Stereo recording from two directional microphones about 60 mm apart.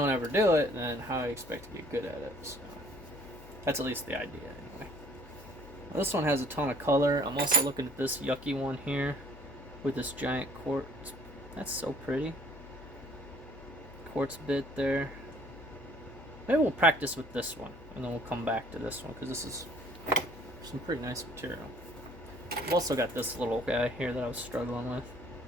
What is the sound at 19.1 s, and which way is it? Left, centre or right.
Speech, right.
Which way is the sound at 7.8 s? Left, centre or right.
Right.